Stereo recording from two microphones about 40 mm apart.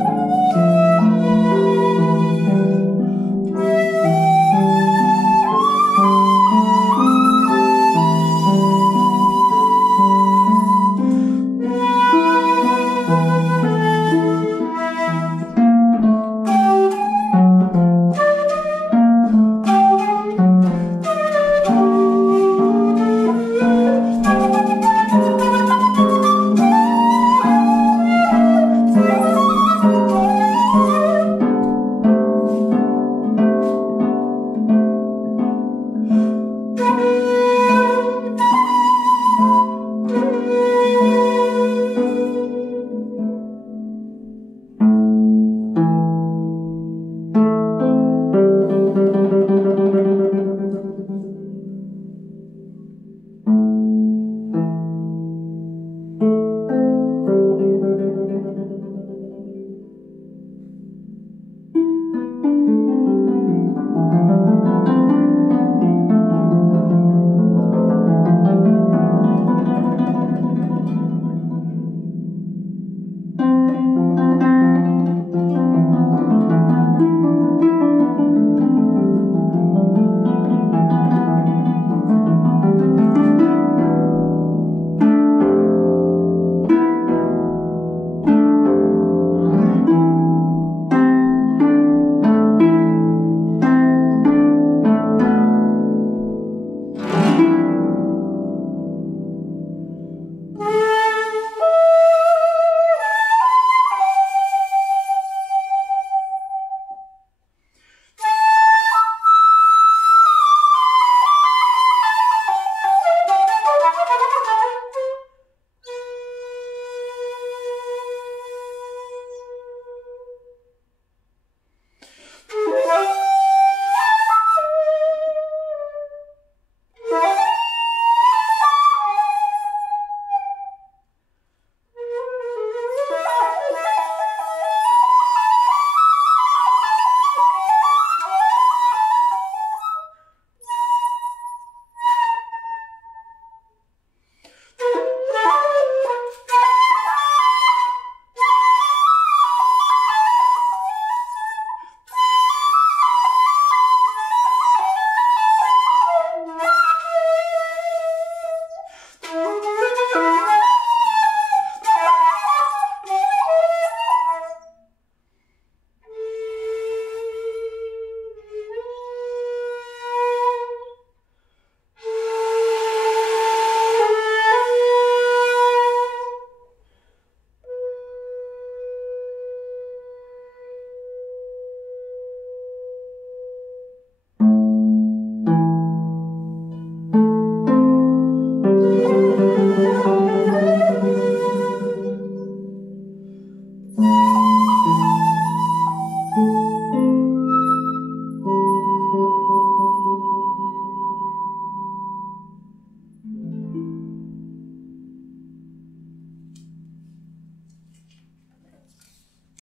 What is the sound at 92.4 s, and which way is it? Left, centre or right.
Harp, centre.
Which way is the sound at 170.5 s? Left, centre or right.
Centre.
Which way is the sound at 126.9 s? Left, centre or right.
Centre.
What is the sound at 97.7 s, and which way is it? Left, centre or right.
Music, centre.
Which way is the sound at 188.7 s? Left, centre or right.
Centre.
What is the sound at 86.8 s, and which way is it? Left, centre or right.
Harp, centre.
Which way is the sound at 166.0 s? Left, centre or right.
Centre.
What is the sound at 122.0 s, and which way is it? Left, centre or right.
Flute, centre.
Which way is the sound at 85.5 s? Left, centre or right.
Centre.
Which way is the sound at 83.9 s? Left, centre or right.
Centre.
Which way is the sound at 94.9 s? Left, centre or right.
Centre.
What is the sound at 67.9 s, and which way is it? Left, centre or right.
Music, centre.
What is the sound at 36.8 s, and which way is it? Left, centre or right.
Flute, centre.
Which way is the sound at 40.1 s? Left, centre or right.
Centre.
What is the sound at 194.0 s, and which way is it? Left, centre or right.
Flute, centre.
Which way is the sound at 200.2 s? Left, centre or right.
Left.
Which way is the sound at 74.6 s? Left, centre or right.
Centre.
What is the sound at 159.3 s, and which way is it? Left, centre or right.
Flute, centre.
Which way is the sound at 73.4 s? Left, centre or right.
Centre.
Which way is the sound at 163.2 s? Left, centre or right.
Centre.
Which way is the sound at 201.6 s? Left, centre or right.
Left.